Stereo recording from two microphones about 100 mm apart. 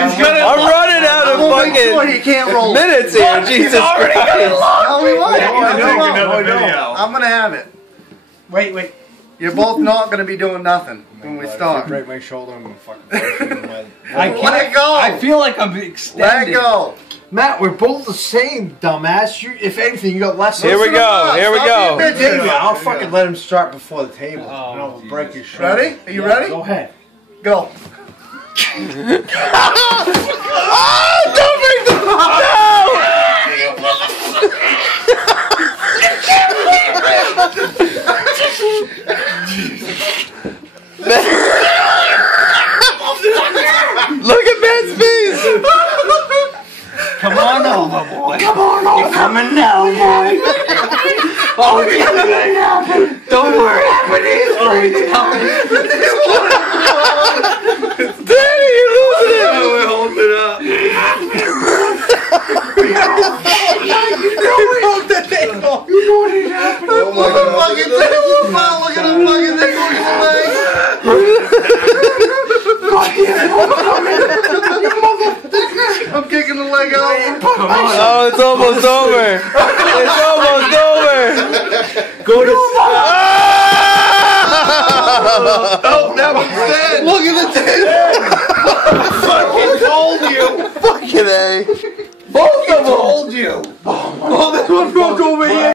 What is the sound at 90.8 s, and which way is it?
Chuckle, 35° left (ahead or behind).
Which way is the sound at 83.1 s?
15° left (ahead or behind).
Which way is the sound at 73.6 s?
15° left (ahead or behind).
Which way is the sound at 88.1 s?
Centre (ahead or behind).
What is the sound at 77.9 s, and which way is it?
Speech, 15° left (ahead or behind).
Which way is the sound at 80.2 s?
20° left (ahead or behind).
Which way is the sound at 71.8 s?
15° left (ahead or behind).